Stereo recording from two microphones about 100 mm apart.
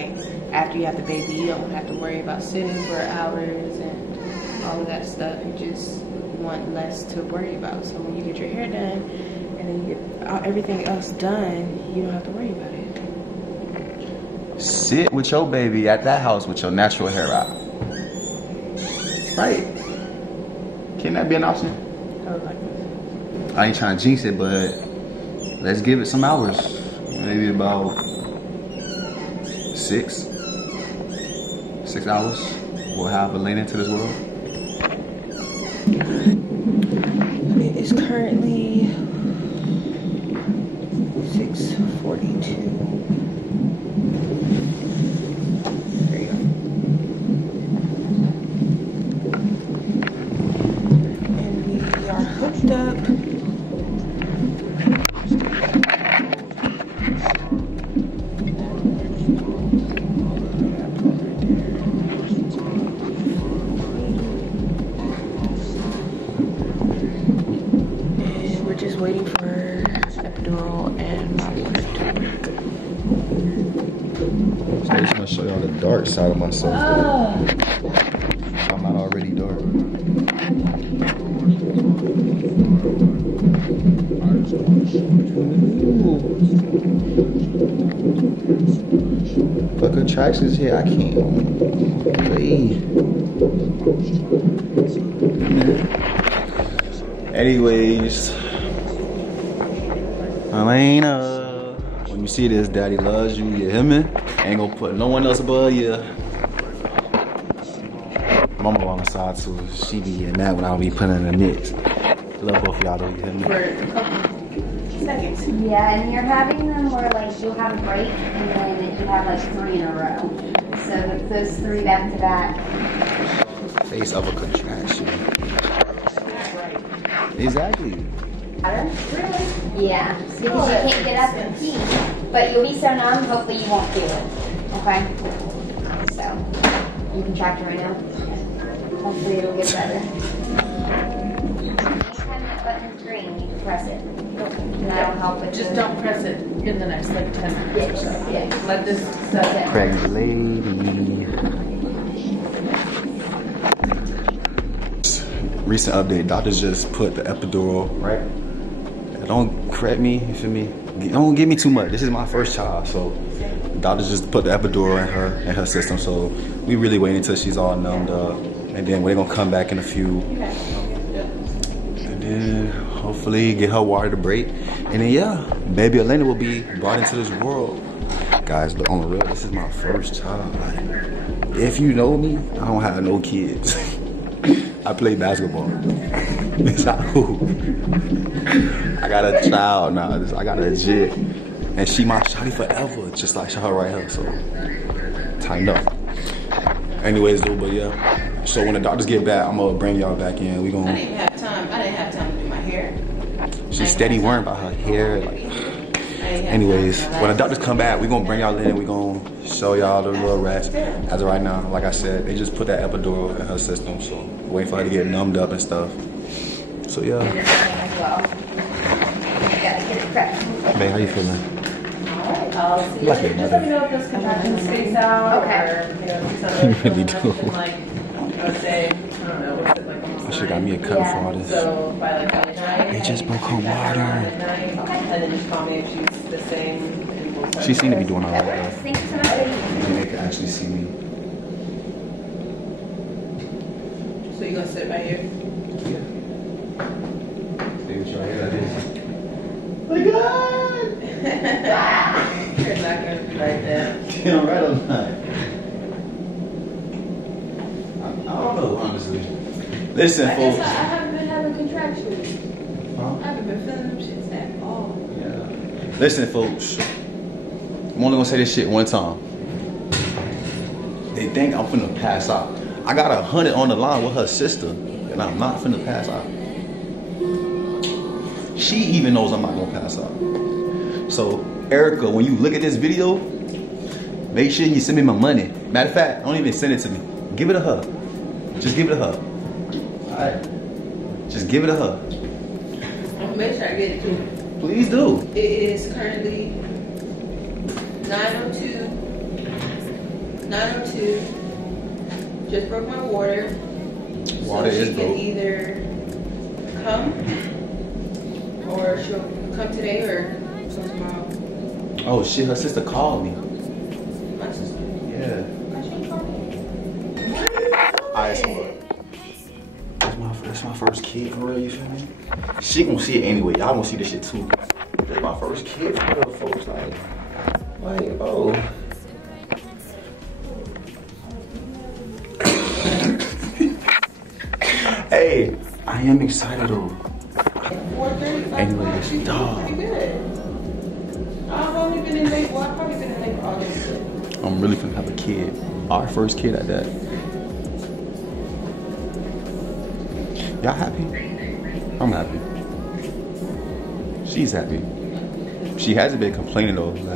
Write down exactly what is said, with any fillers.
After you have the baby, you don't have to worry about sitting for hours and all of that stuff. You just want less to worry about. So when you get your hair done and then you get everything else done, you don't have to worry about it. Sit with your baby at that house with your natural hair out. Right? Can that be an option? I would like this. I ain't trying to jinx it, but let's give it some hours. Maybe about six. Six hours. We'll have Elena into this world. It is currently six forty-two. There you go. And we are hooked up. Waiting for epidural and so I'm just gonna show y'all the dark side of myself. Oh. I'm not already dark. Ooh. The contractions here, I can't wait. Anyways. Elena, when you see this, daddy loves you, you hear me? Ain't gonna put no one else above you. Mama on the side too, she be getting that when I be putting in the mix. Love both of y'all though, you hear me? For a couple seconds. Yeah, and you're having them where like you'll have a break and then you have like three in a row. So those three back to back. Face of a contraction. Exactly. Really? Yeah, because oh, you can't get up and pee. But you'll be so numb, hopefully you won't feel it. Okay? So, you can contract it right now. Hopefully it'll get better. Anytime that button's green, you can press it. And that'll help with Just don't press it in the next like ten minutes yes. or so. Yeah. Let this set it. Pregnant lady. Recent update, doctors just put the epidural, right? Don't correct me, you feel me? Don't give me too much. This is my first child, so the doctors just put the epidural in her in her system. So we really waiting until she's all numbed up, and then we're gonna come back in a few, and then hopefully get her water to break, and then yeah, baby Elena will be brought into this world. Guys, but on the real, this is my first child. Like, if you know me, I don't have no kids. I play basketball. It's not cool. I got a child now. I got a jit. And she my shawty forever. Just I shot her right here, so tightened up. Anyways, though, but yeah. So when the doctors get back, I'm gonna bring y'all back in. We gonna. I didn't have time. I didn't have time to do my hair. She's steady worrying about her hair. Like. Anyways, when the doctors come back, we gonna bring y'all in. We gonna show y'all the little rats. As of right now, like I said, they just put that epidural in her system, so we're waiting for her to get numbed up and stuff. So yeah. Babe, how you feeling? I'll see like it. Just let me know if this contraction space out, okay. Or you know, some you really do. Like, I would say, I don't know, what's it like almost I should got me a cut yeah. for all this. So by like by night, they just broke her water. Okay. And then just call me if she's the same. She seemed to be doing all right. Though. Thanks so much. And they can actually see me. So you gonna sit right here? Yeah. Stay with you right here. That is. Look at that! You're not going to be like that. Damn right on time. I, I don't know, honestly. Listen, I folks. I, I haven't been having contractions. Huh? I haven't been feeling them shits at all. Yeah. Listen, folks. I'm only going to say this shit one time. They think I'm finna pass out. I got a hundred on the line with her sister, and I'm not finna pass out. She even knows I'm not gonna pass out. So, Erica, when you look at this video, make sure you send me my money. Matter of fact, don't even send it to me. Give it to her. Just give it to her. Alright? Just give it to her. I'll make sure I get it too. Please do. It is currently nine oh two. nine oh two. Just broke my water. Water so is she can either come or she'll come today or come tomorrow. Oh shit, her sister called me. My sister? Yeah. Why she ain't called me? Alright, so look. That's my, that's my first kid for real, you feel me? She gonna see it anyway. Y'all gonna see this shit too. That's my first kid for real, folks. Like, like, oh. Hey, I am excited though. Anyways, dog. I've only been in labor. Well, I've probably been in labor all day. I'm really finna have a kid. Our first kid at that. Y'all happy? I'm happy. She's happy. She hasn't been complaining though. Like,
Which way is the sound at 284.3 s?
15° right (ahead or behind).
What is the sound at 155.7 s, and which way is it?
Speech, 30° left (ahead or behind).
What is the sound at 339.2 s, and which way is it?
Speech, 15° right (ahead or behind).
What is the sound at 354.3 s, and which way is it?
Speech, 15° right (ahead or behind).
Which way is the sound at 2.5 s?
20° left (ahead or behind).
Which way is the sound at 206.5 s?
20° left (ahead or behind).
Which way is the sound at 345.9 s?
15° right (ahead or behind).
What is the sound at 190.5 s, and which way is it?
A man's voice, 20° left (ahead or behind).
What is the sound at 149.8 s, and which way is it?
A man's voice, 20° left (ahead or behind).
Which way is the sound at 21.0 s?
25° left (ahead or behind).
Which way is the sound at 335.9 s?
20° left (ahead or behind).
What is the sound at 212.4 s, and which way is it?
A man's voice, 15° left (ahead or behind).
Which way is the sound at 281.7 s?
15° right (ahead or behind).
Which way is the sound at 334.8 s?
20° left (ahead or behind).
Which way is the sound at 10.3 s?
20° right (ahead or behind).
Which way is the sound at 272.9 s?
15° right (ahead or behind).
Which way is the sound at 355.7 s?
15° right (ahead or behind).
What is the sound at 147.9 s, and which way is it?
Speech, 15° right (ahead or behind).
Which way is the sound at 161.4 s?
25° left (ahead or behind).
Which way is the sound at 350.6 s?
15° right (ahead or behind).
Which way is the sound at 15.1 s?
25° left (ahead or behind).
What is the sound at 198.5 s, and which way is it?
A man's voice, 15° left (ahead or behind).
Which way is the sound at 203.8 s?
15° left (ahead or behind).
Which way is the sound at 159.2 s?
20° left (ahead or behind).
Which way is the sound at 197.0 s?
15° left (ahead or behind).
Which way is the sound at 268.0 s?
35° left (ahead or behind).